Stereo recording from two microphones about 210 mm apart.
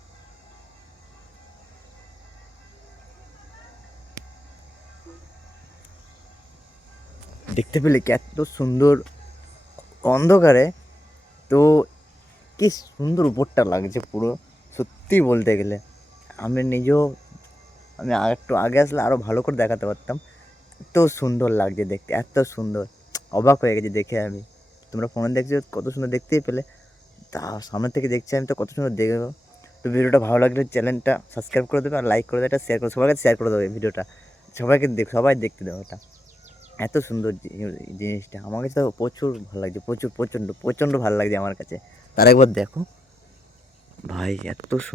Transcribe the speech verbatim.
দেখতে পেলে কি এত সুন্দর অন্ধকারে, তো কি সুন্দর উপরটা লাগছে পুরো, সত্যি বলতে গেলে আমি নিজেও আমি একটু আগে আসলে আরও ভালো করে দেখাতে পারতাম। এত সুন্দর লাগছে দেখতে, এত সুন্দর, অবাক হয়ে গেছি দেখে আমি। তোমরা ফোনে দেখছো কত সুন্দর দেখতেই পেলে, তা সামনে থেকে দেখছি আমি তো কত সুন্দর দেখবো। তো ভিডিওটা ভালো লাগলে চ্যানেলটা সাবস্ক্রাইব করে দেবে আর লাইক করে দেবে, এটা শেয়ার করে সবাইকে শেয়ার করে দেবে ভিডিওটা, সবাইকে দেখ সবাই দেখতে দেবে। ওটা এত সুন্দর জিনিসটা আমার কাছে তো প্রচুর ভালো লাগছে, প্রচুর প্রচণ্ড প্রচণ্ড ভালো লাগছে আমার কাছে। তার একবার দেখো ভাই, এত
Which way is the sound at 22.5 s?
15° left (ahead or behind).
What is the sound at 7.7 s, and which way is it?
Speech, 15° left (ahead or behind).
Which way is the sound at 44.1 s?
Centre (ahead or behind).